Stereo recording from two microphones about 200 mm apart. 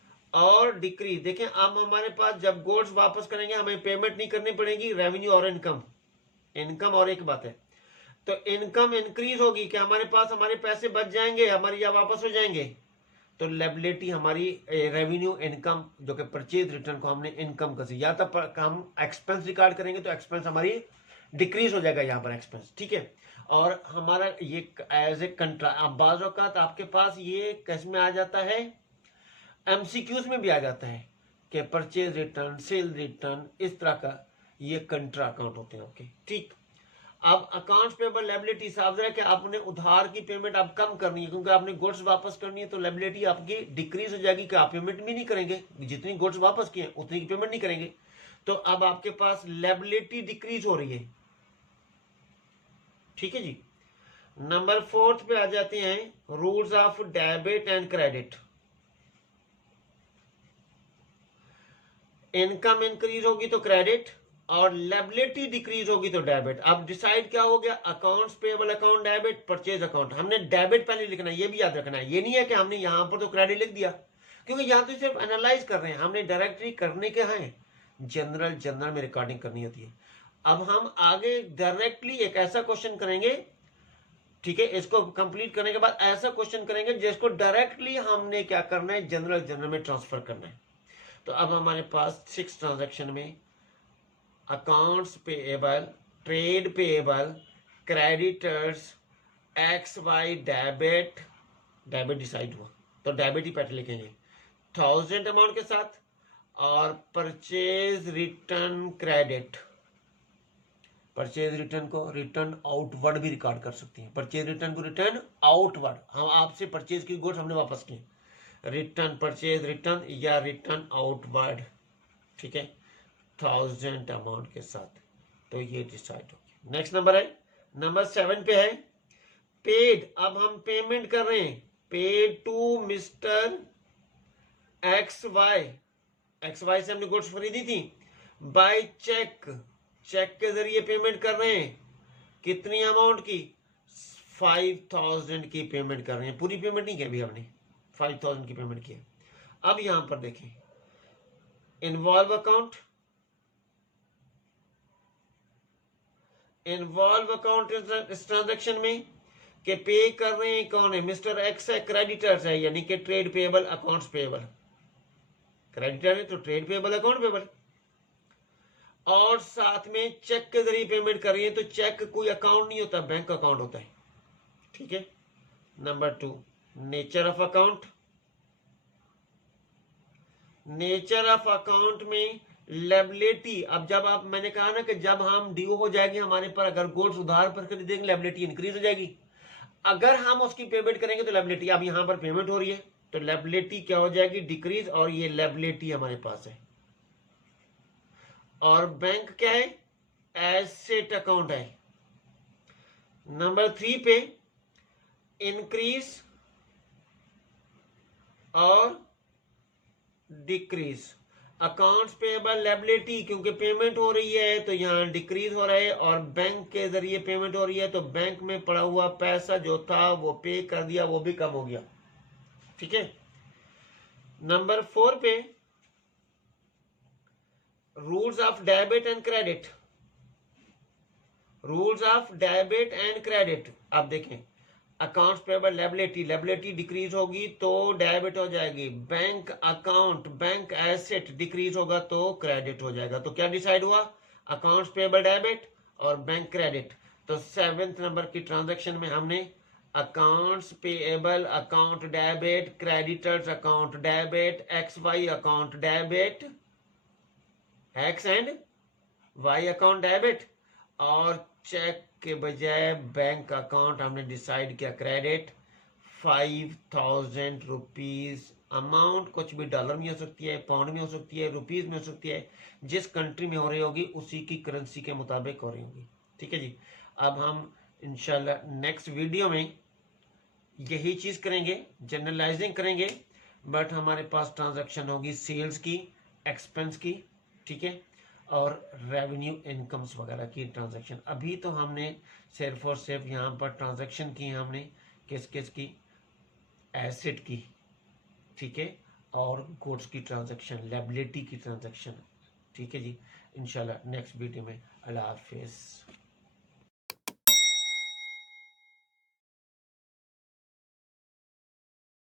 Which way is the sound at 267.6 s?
60° left (ahead or behind).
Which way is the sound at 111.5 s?
70° left (ahead or behind).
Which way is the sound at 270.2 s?
55° left (ahead or behind).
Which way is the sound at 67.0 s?
60° left (ahead or behind).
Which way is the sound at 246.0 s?
55° left (ahead or behind).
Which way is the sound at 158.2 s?
55° left (ahead or behind).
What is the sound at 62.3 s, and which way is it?
Speech, 60° left (ahead or behind).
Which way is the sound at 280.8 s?
65° left (ahead or behind).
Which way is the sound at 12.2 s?
55° left (ahead or behind).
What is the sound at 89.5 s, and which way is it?
Speech, 60° left (ahead or behind).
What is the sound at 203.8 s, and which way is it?
Speech, 50° left (ahead or behind).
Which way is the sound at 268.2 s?
60° left (ahead or behind).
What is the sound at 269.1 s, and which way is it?
Speech, 55° left (ahead or behind).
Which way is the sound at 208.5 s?
55° left (ahead or behind).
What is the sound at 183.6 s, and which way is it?
A man's voice, 55° left (ahead or behind).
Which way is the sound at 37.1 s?
60° left (ahead or behind).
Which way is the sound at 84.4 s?
60° left (ahead or behind).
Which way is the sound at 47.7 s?
60° left (ahead or behind).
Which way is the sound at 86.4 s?
70° left (ahead or behind).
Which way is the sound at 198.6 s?
55° left (ahead or behind).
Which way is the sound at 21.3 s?
60° left (ahead or behind).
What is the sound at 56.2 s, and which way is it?
Speech, 55° left (ahead or behind).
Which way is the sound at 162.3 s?
60° left (ahead or behind).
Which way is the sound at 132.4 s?
55° left (ahead or behind).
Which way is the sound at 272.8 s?
60° left (ahead or behind).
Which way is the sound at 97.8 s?
60° left (ahead or behind).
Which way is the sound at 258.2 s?
65° left (ahead or behind).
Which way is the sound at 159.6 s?
55° left (ahead or behind).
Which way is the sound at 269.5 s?
65° left (ahead or behind).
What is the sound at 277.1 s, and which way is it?
Speech, 60° left (ahead or behind).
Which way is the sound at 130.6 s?
55° left (ahead or behind).